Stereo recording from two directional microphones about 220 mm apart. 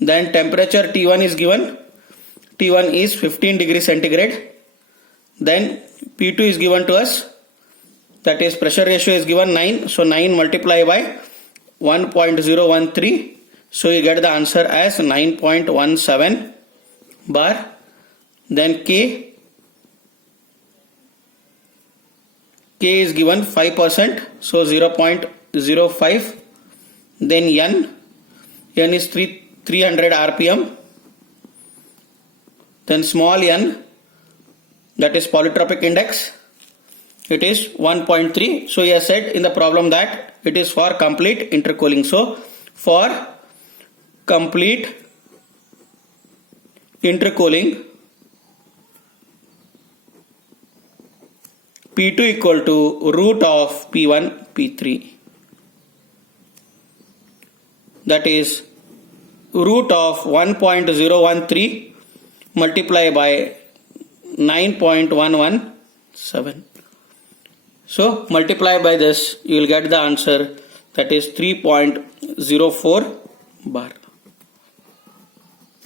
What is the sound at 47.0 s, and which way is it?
Speech, 35° left (ahead or behind).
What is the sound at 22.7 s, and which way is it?
Speech, 35° left (ahead or behind).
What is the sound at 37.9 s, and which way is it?
Speech, 30° left (ahead or behind).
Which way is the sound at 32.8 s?
40° left (ahead or behind).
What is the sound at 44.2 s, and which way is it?
Speech, 35° left (ahead or behind).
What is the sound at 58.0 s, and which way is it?
Speech, 35° left (ahead or behind).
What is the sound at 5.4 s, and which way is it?
Speech, 40° left (ahead or behind).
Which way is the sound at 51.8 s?
40° left (ahead or behind).